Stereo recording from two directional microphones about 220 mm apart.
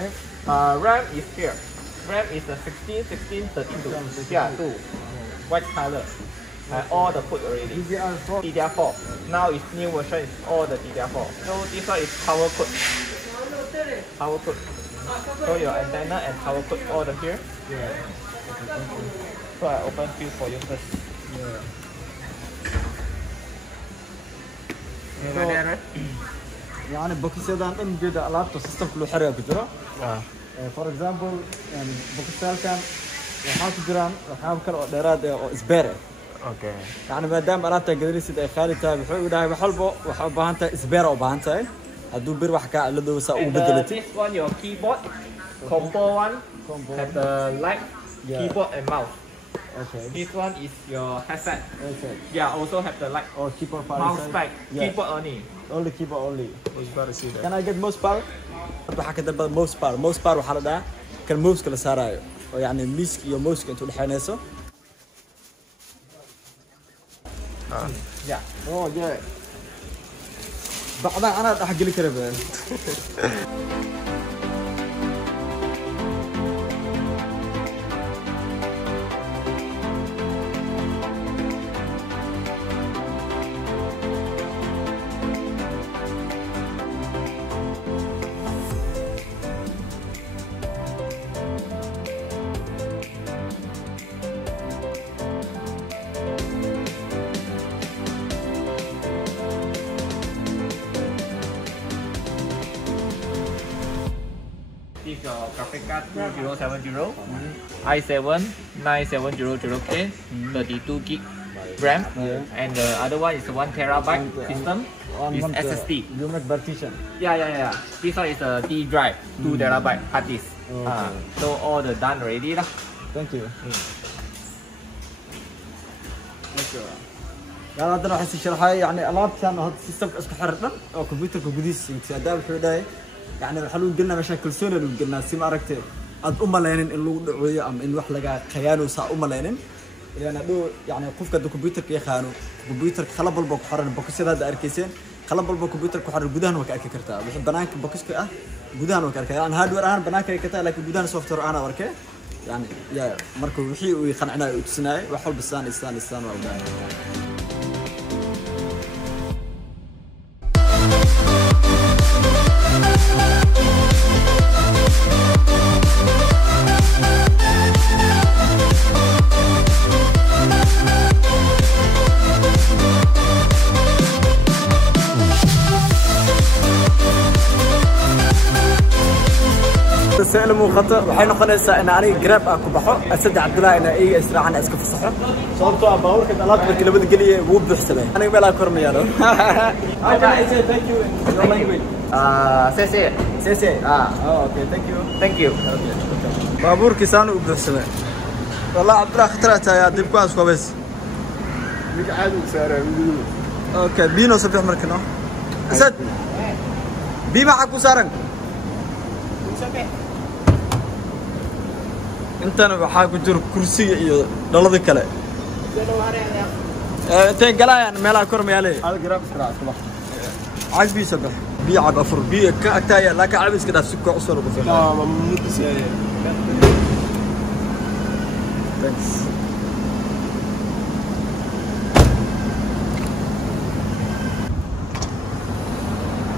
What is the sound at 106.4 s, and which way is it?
Speech, 5° right (ahead or behind).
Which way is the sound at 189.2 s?
Centre (ahead or behind).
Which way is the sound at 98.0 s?
Centre (ahead or behind).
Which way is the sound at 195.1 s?
15° left (ahead or behind).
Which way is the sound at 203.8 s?
15° right (ahead or behind).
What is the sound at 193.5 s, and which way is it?
Speech, 10° right (ahead or behind).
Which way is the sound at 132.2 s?
15° right (ahead or behind).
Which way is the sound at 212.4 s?
10° right (ahead or behind).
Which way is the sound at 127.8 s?
Centre (ahead or behind).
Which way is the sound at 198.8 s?
5° right (ahead or behind).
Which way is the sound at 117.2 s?
Centre (ahead or behind).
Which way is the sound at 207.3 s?
15° right (ahead or behind).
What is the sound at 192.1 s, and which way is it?
Speech, 15° left (ahead or behind).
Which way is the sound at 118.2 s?
5° right (ahead or behind).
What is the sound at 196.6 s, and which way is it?
Speech, 10° right (ahead or behind).